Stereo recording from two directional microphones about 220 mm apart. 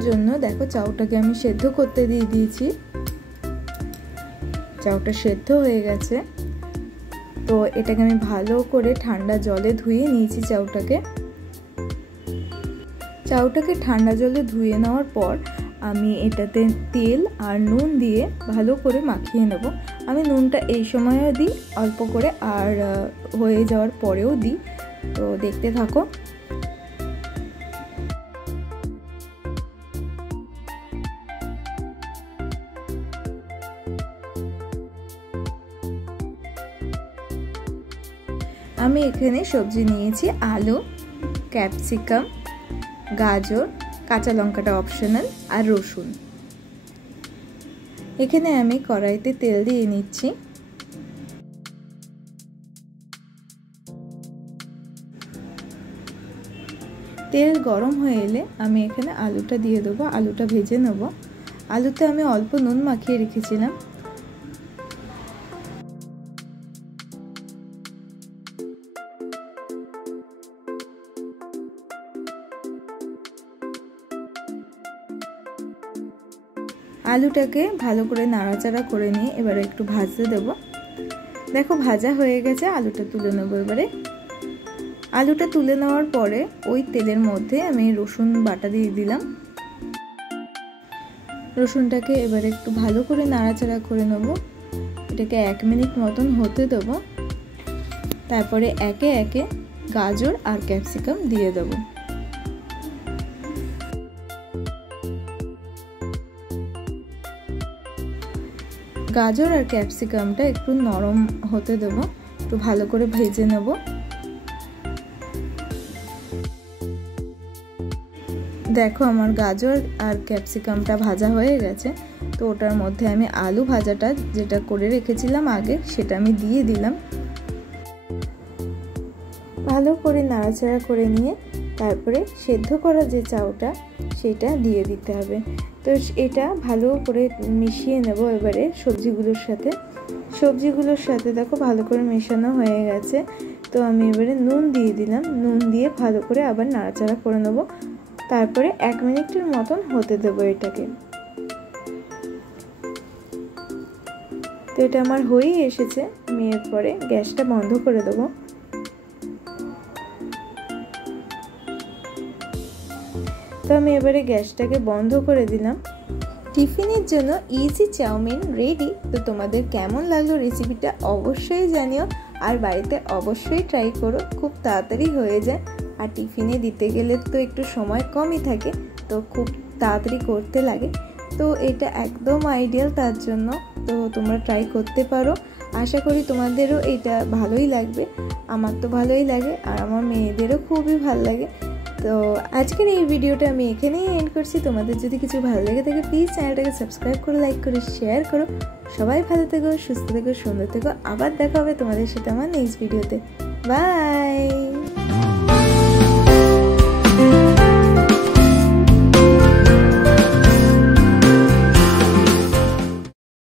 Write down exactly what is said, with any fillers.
জন্য দেখো চাউটাকে আমি সেদ্ধ করতে দিয়ে দিয়েছি। চাউটা সেদ্ধ হয়ে গেছে, তো এটাকে আমি ভালো করে ঠান্ডা জলে ধুয়ে নিয়েছি। চাউটাকে চাউটাকে ঠান্ডা জলে ধুয়ে নেওয়ার পর আমি এটাতে তেল আর নুন দিয়ে ভালো করে মাখিয়ে নেব। আমি নুনটা এই সময়ও দিই অল্প করে, আর হয়ে যাওয়ার পরেও দিই, তো দেখতে থাকো। আমি এখানে সবজি নিয়েছি আলু, ক্যাপসিকাম, গাজর, কাঁচা লঙ্কাটা অপশনাল, আর রসুন। এখানে আমি কড়াইতে তেল দিয়ে নিচ্ছি। তেল গরম হয়ে এলে আমি এখানে আলুটা দিয়ে দেবো, আলুটা ভেজে নেব। আলুতে আমি অল্প নুন মাখিয়ে রেখেছিলাম। আলুটাকে ভালো করে নাড়াচাড়া করে নিয়ে এবারে একটু ভাজতে দেব। দেখো ভাজা হয়ে গেছে, আলুটা তুলে নেবো। এবারে আলুটা তুলে নেওয়ার পরে ওই তেলের মধ্যে আমি রসুন বাটা দিয়ে দিলাম। রসুনটাকে এবারে একটু ভালো করে নাড়াচাড়া করে নেব। এটাকে এক মিনিট মতন হতে দেব। তারপরে একে একে গাজর আর ক্যাপসিকাম দিয়ে দেব। গাজর আর ক্যাপসিকামটা একটু নরম হতে দেব, একটু ভালো করে ভেজে নেব। দেখো আমার গাজর আর ক্যাপসিকামটা ভাজা হয়ে গেছে, তো ওটার মধ্যে আমি আলু ভাজাটা যেটা করে রেখেছিলাম আগে সেটা আমি দিয়ে দিলাম। ভালো করে নাড়াচাড়া করে নিয়ে তারপরে সেদ্ধ করা যে চাউটা সেটা দিয়ে দিতে হবে। তো এটা ভালো করে মিশিয়ে নেব এবারে সবজিগুলোর সাথে। সবজিগুলোর সাথে দেখো ভালো করে মেশানো হয়ে গেছে, তো আমি এবারে নুন দিয়ে দিলাম। নুন দিয়ে ভালো করে আবার নাড়াচাড়া করে নেব। তারপরে এক মিনিটের মতন হতে দেবো এটাকে। তো এটা আমার হয়েই এসেছে, আমি এরপরে গ্যাসটা বন্ধ করে দেবো। তো আমি এবারে গ্যাসটাকে বন্ধ করে দিলাম। টিফিনের জন্য ইজি চাউমিন রেডি। তো তোমাদের কেমন লাগলো রেসিপিটা অবশ্যই জানিও, আর বাড়িতে অবশ্যই ট্রাই করো, খুব তাড়াতাড়ি হয়ে যায়। আর টিফিনে দিতে গেলে তো একটু সময় কমই থাকে, তো খুব তাড়াতাড়ি করতে লাগে। তো এটা একদম আইডিয়াল তার জন্য, তো তোমরা ট্রাই করতে পারো। আশা করি তোমাদেরও এটা ভালোই লাগবে। আমার তো ভালোই লাগে, আর আমার মেয়েদেরও খুবই ভালো লাগে। তো আজকের এই ভিডিওটা আমি এখানেই এন্ড করছি। তোমাদের যদি কিছু ভালো লেগে থাকে প্লিজ চ্যানেলটাকে সাবস্ক্রাইব করো, লাইক করো, শেয়ার করো। সবাই ভালো থেকো, সুস্থ থেকো, সুন্দর থেকো। আবার দেখা হবে তোমাদের সাথে আমার নেক্সট ভিডিওতে। বাই।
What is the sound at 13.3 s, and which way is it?
Speech, 15° right (ahead or behind).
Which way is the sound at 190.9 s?
15° right (ahead or behind).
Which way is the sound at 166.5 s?
15° right (ahead or behind).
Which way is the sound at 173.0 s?
Centre (ahead or behind).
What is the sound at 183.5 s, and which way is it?
Speech, centre (ahead or behind).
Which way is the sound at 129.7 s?
Centre (ahead or behind).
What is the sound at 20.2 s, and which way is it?
Speech, centre (ahead or behind).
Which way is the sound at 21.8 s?
15° right (ahead or behind).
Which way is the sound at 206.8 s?
Centre (ahead or behind).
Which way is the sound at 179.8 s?
15° right (ahead or behind).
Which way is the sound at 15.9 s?
5° right (ahead or behind).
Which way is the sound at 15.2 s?
15° right (ahead or behind).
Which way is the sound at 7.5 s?
15° right (ahead or behind).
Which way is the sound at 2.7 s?
Centre (ahead or behind).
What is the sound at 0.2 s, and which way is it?
Speech, 15° right (ahead or behind).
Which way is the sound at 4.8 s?
20° right (ahead or behind).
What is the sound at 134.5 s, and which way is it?
A woman's voice, 5° right (ahead or behind).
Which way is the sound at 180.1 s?
Centre (ahead or behind).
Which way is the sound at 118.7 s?
15° right (ahead or behind).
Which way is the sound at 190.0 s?
15° right (ahead or behind).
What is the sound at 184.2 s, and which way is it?
Speech, 15° right (ahead or behind).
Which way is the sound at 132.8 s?
10° right (ahead or behind).